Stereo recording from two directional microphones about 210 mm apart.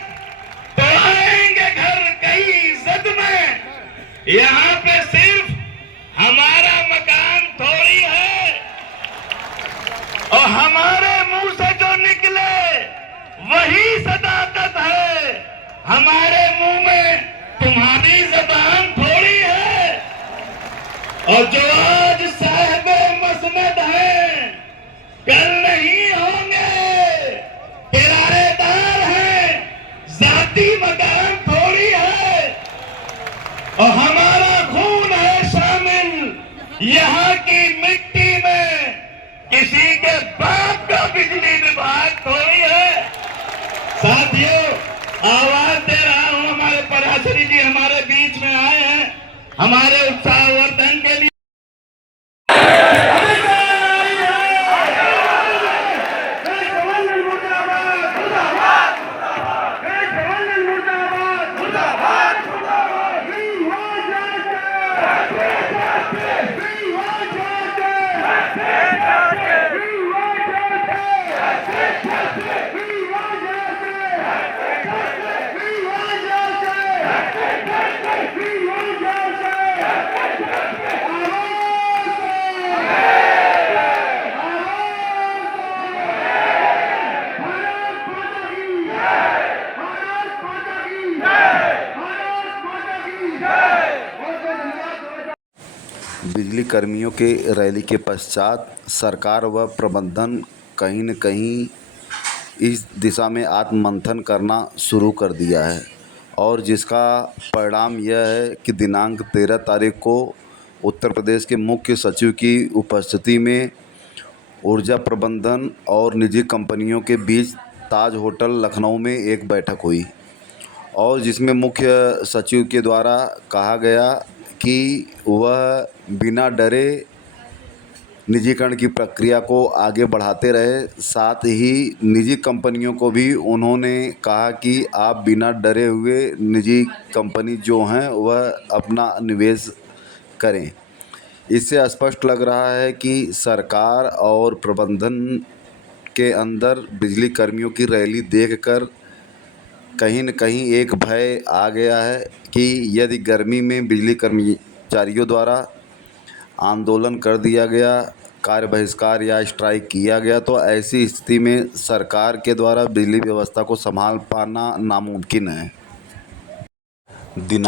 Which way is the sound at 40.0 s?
10° right (ahead or behind).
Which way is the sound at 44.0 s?
35° right (ahead or behind).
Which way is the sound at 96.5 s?
45° left (ahead or behind).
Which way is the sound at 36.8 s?
25° right (ahead or behind).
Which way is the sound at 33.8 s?
35° right (ahead or behind).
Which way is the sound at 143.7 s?
45° left (ahead or behind).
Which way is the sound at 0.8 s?
60° left (ahead or behind).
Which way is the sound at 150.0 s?
45° left (ahead or behind).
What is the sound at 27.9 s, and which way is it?
Music, 20° right (ahead or behind).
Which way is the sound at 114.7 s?
45° left (ahead or behind).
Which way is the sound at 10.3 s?
20° left (ahead or behind).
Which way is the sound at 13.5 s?
Centre (ahead or behind).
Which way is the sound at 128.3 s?
45° left (ahead or behind).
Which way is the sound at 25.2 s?
40° right (ahead or behind).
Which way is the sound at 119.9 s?
45° left (ahead or behind).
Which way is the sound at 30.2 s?
40° right (ahead or behind).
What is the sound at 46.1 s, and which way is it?
Music, 40° right (ahead or behind).